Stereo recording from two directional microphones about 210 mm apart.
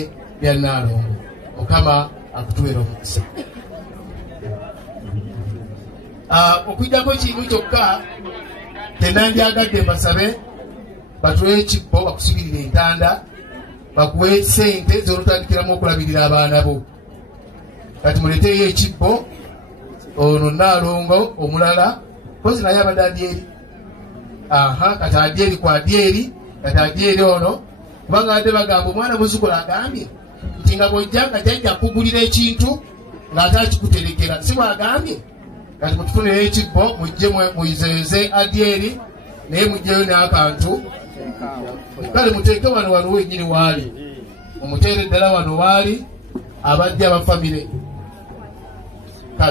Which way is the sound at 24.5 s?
45° left (ahead or behind).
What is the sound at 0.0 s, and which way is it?
A man's voice, 45° left (ahead or behind).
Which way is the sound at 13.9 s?
40° left (ahead or behind).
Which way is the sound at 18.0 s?
40° left (ahead or behind).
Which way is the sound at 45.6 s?
10° left (ahead or behind).